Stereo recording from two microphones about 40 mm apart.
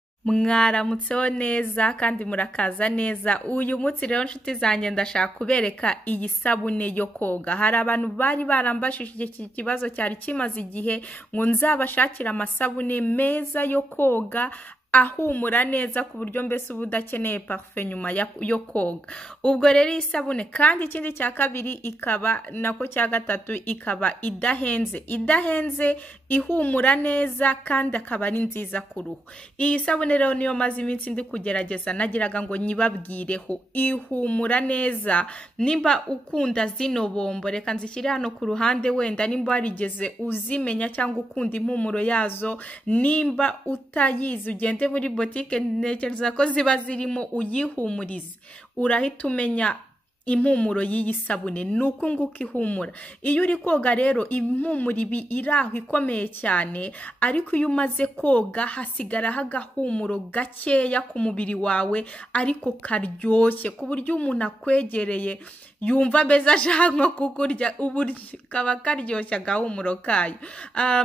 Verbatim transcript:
Mwaramutseho neza kandi murakaza neza. Uyu munsi rero nshuti zanjye ndashaka kubereka iyi sabune yo koga. Hari abantu bari barambashije iki kibazo cyari kimaze igihe ngo nzabashakira amasabune meza yo koga ahumura neza ku buryo mbese ubudakeneye parfum nyuma yo koga. Ubwo rero isabune kandi ikindi cya kabiri ikaba nako cya gatatu ikaba idahenze idahenze ihumura neza kandi akaba ari nziza ku ruhu. Iyi sabune rero niyo maze iminsi ndi kugerageza nagiraga ngo nyibabwireho. Ihumura neza. Nimba ukunda zino bombo reka nzishyire hano ku ruhande, wenda nimba warigeze uzimenya cyangwa ukunda impumuro yazo, nimba utayizi ugende muri boutique ntekereza ko ziba zirimo uyihumurize, urahita umenya impumuro y'iyi sabune nuko nguko ihumura. Iyo uri koga rero impumuro ibi iraho ikomeye cyane, ariko iyo umaze koga hasigara hagahumuro gakeya ku mubiri wawe ariko karyoshye ku buryo umuntu akwegereye yumva beza ashaka kukurya, uburyo kaba karyoshye agahumuro kayo. um,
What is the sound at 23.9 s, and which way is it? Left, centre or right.
A woman's voice, left.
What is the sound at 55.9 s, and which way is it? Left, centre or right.
A woman's voice, left.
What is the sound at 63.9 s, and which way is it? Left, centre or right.
A woman's voice, left.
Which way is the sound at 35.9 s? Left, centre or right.
Centre.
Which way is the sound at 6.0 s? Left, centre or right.
Left.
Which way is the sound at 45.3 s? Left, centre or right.
Left.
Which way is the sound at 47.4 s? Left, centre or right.
Left.